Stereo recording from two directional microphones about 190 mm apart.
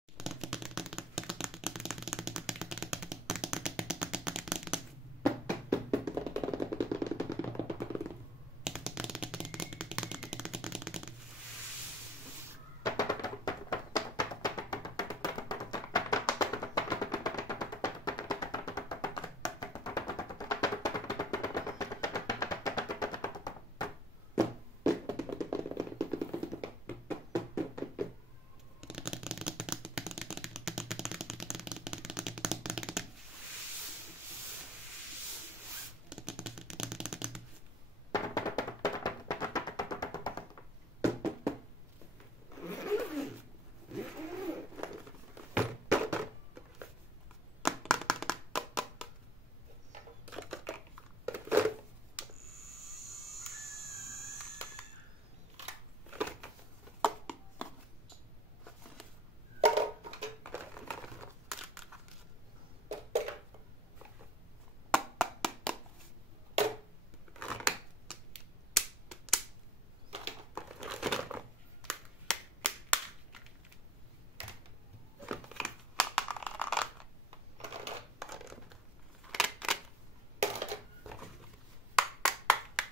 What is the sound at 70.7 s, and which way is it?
Crumpling, centre (ahead or behind).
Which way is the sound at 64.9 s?
5° left (ahead or behind).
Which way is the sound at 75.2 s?
Centre (ahead or behind).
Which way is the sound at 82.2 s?
5° left (ahead or behind).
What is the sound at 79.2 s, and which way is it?
Scissors, centre (ahead or behind).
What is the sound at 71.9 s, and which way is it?
Clapping, 5° left (ahead or behind).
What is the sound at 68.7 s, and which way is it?
Finger snapping, centre (ahead or behind).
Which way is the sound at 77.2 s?
35° right (ahead or behind).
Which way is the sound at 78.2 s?
Centre (ahead or behind).